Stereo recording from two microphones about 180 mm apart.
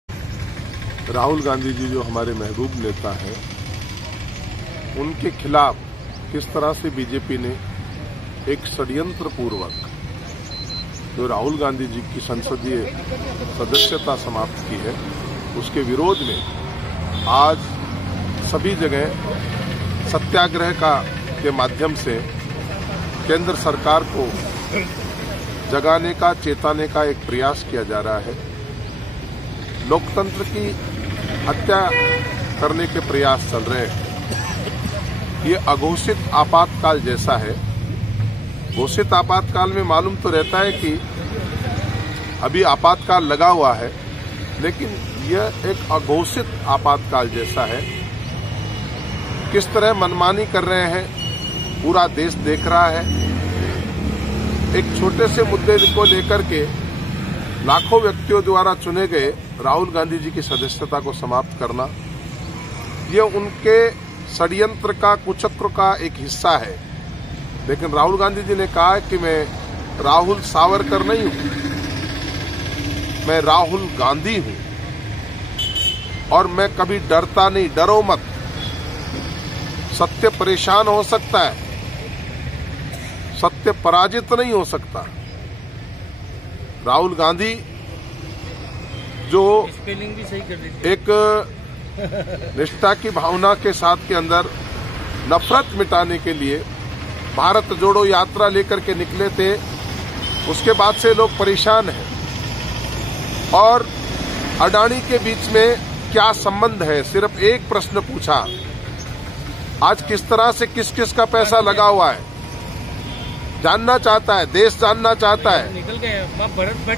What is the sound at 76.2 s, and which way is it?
Speech, 5° left (ahead or behind).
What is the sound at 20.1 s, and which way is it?
Speech, 5° left (ahead or behind).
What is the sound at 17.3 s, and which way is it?
Speech, 10° left (ahead or behind).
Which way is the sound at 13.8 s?
5° left (ahead or behind).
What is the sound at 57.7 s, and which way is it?
A man's voice, 10° left (ahead or behind).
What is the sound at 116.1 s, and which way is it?
Speech, 90° left.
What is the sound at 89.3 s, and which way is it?
Speech, 5° left (ahead or behind).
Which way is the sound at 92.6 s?
5° left (ahead or behind).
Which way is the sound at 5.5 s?
5° left (ahead or behind).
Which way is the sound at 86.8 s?
5° left (ahead or behind).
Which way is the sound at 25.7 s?
5° left (ahead or behind).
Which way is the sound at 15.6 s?
5° left (ahead or behind).